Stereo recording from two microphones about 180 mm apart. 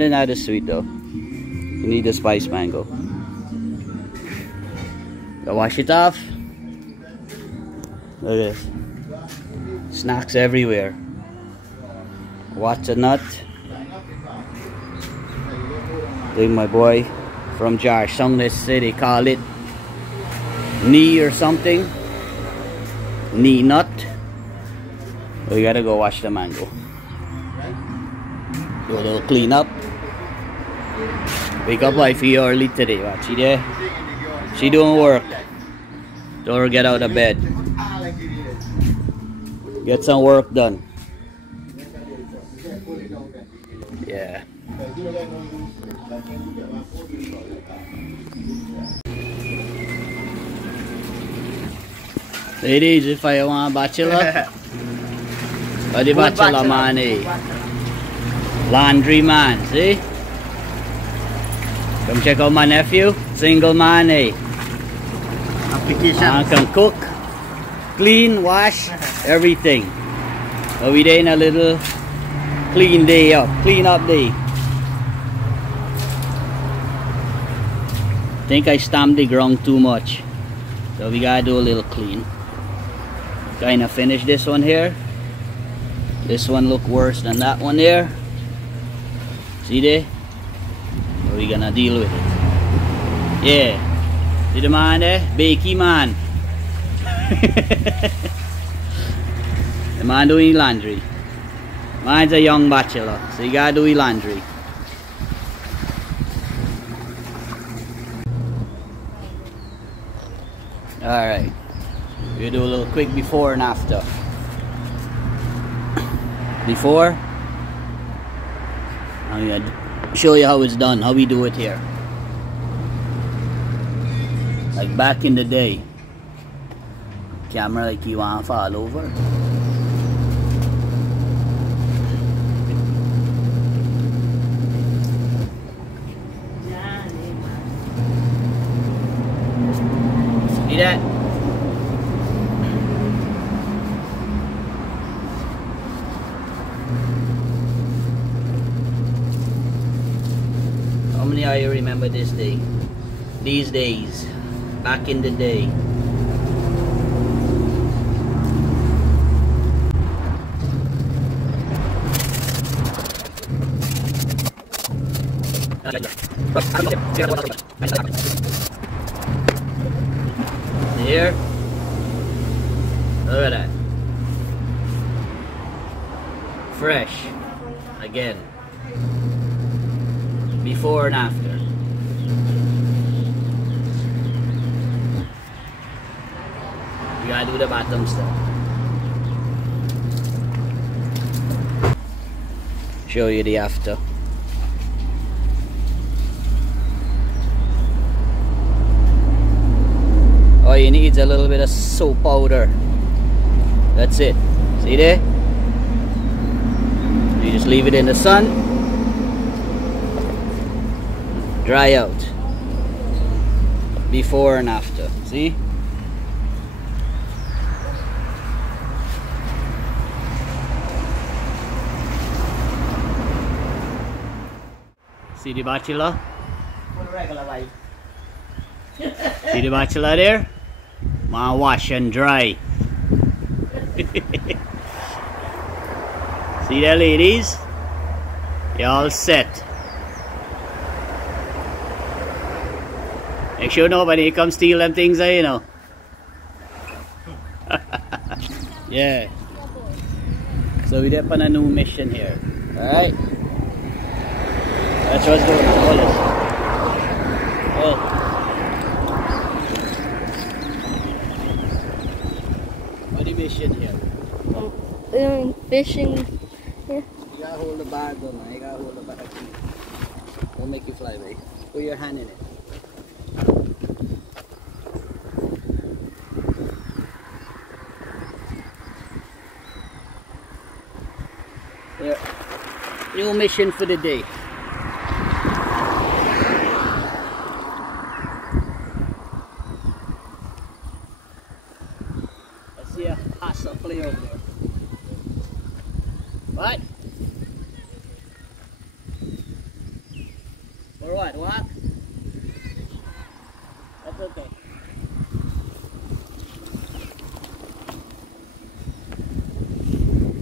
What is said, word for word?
Not as sweet though. You need the spice mango. Go wash it off. Look at this. Snacks everywhere. What's a nut? Look, my boy from Josh, Songles City, call it knee or something. Knee nut. We gotta go wash the mango. Do a little clean up. Wake up wifey early today. Watch, she there. She doing work. Don't her get out of bed. Get some work done. Yeah. Ladies, if I want a bachelor, or the bachelor, bachelor man, eh? Laundry man, see? Come check out my nephew, single man, eh? Application. I can cook, clean, wash, everything. So we did a little clean day up, clean up day. Think I stamped the ground too much, so we gotta do a little clean. Kinda finish this one here. This one look worse than that one there. See there? So we gonna deal with it. Yeah. See the man there? Bakey man. The man doing laundry. Mine's a young bachelor, so you gotta do his laundry. Alright. We'll do a little quick before and after. Before, I'm gonna show you how it's done, how we do it here. Like back in the day. Camera like you want to fall over. See that? How many of you remember this day? These days, back in the day. Here. Look at that. Fresh. Again. Before and after. You gotta do the bottom still. Show you the after. All you need is a little bit of soap powder. That's it. See there? You just leave it in the sun. Dry out. Before and after. See? See the bachelor? See the bachelor there? Man, wash and dry. See there, ladies? You're all set. Make sure nobody come steal them things there, you know. Yeah. So we're up on a new mission here. Alright? That's what's going on. Oh. What are you fishing here? Um, fishing. Yeah. You gotta hold the bar though, man. You gotta hold the bar. Don't make you fly, babe. Put your hand in it. There. New mission for the day. Play over there. What? For what? What? That's okay.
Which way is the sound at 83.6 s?
10° left (ahead or behind).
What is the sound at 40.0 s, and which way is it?
A man's voice, 30° left (ahead or behind).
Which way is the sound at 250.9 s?
15° right (ahead or behind).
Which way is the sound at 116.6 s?
10° right (ahead or behind).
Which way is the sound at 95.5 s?
Centre (ahead or behind).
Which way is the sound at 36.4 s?
5° left (ahead or behind).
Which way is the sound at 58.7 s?
5° left (ahead or behind).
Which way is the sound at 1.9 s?
15° left (ahead or behind).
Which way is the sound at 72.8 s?
10° left (ahead or behind).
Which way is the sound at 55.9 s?
Centre (ahead or behind).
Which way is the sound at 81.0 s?
Centre (ahead or behind).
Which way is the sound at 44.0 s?
Centre (ahead or behind).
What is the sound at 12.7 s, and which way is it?
Speech, 20° left (ahead or behind).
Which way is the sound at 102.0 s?
5° left (ahead or behind).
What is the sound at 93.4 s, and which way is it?
Speech, 5° left (ahead or behind).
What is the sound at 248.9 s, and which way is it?
Speech, 60° right (ahead or behind).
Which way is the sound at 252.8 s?
20° right (ahead or behind).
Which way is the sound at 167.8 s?
Centre (ahead or behind).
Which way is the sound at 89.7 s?
5° left (ahead or behind).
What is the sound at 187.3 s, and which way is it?
Speech, 10° left (ahead or behind).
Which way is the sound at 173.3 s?
5° left (ahead or behind).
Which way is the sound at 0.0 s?
5° left (ahead or behind).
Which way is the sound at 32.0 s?
Centre (ahead or behind).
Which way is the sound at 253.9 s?
65° right (ahead or behind).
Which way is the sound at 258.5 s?
50° right (ahead or behind).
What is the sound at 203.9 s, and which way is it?
Speech, 5° left (ahead or behind).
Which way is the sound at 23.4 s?
10° left (ahead or behind).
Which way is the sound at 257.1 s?
70° right (ahead or behind).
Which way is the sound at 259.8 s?
65° left (ahead or behind).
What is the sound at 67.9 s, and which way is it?
Speech, 10° left (ahead or behind).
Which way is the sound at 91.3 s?
Centre (ahead or behind).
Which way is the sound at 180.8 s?
10° left (ahead or behind).